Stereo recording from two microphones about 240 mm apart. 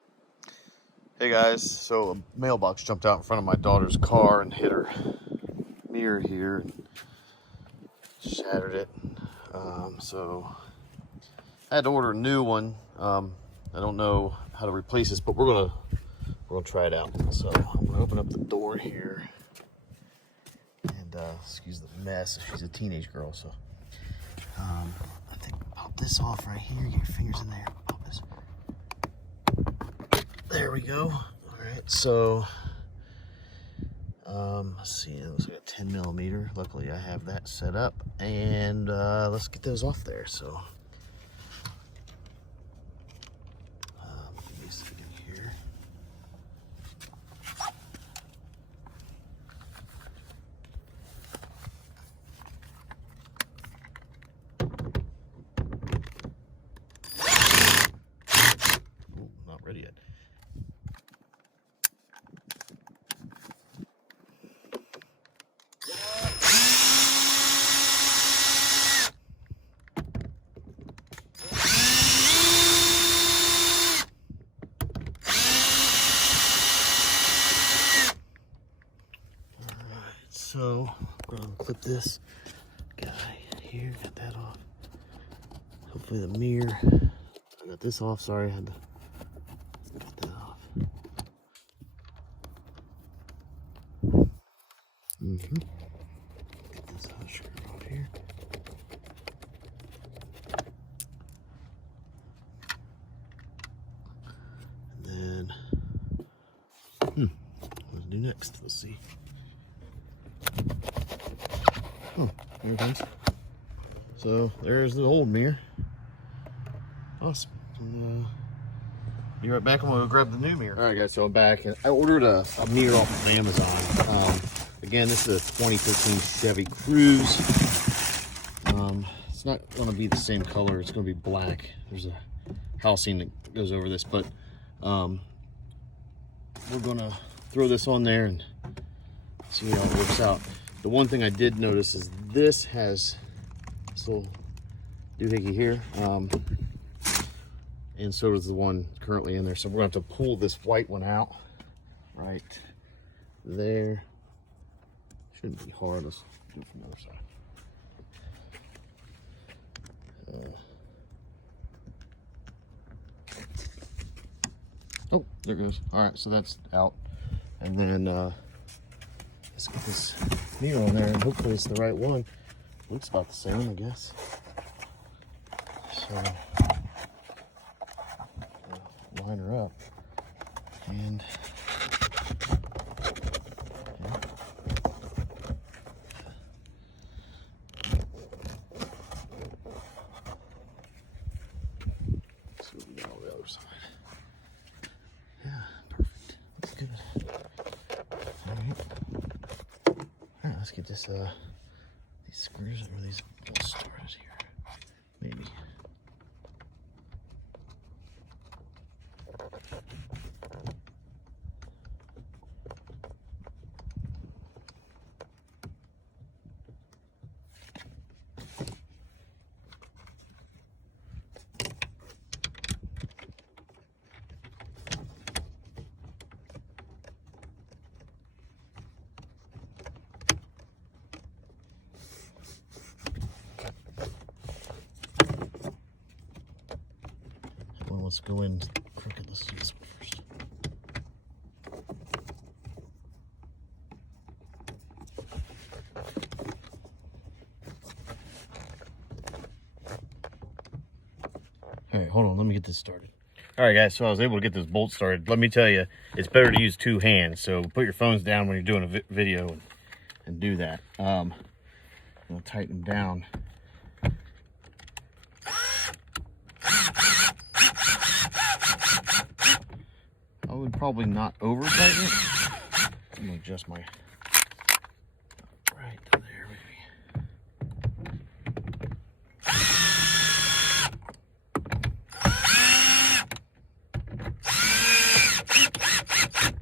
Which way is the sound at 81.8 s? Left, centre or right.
Left.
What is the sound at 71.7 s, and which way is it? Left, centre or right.
Dental drill, centre.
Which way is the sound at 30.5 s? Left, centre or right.
Centre.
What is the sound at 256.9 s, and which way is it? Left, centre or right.
Speech, centre.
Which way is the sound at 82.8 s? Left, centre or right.
Left.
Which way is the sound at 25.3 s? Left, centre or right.
Centre.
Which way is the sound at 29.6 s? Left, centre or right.
Centre.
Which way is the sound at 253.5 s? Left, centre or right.
Centre.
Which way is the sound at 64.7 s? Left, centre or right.
Centre.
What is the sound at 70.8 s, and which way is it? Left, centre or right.
Mechanisms, centre.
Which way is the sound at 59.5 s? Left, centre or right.
Left.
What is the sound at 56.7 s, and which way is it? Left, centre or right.
Drill, centre.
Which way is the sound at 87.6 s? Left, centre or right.
Centre.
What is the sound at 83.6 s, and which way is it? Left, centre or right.
Speech, left.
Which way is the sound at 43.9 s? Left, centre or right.
Left.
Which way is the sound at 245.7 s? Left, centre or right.
Right.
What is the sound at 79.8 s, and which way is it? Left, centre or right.
Whispering, left.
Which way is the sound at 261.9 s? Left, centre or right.
Centre.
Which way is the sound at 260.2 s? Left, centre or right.
Centre.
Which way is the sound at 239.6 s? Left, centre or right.
Centre.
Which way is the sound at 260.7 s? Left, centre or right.
Centre.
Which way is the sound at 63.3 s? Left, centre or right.
Centre.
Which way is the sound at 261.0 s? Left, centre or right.
Centre.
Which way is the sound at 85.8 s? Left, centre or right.
Left.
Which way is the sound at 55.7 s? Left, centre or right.
Centre.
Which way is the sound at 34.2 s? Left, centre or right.
Left.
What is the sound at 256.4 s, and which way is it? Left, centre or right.
Speech, centre.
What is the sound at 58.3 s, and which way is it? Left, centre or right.
Camera, centre.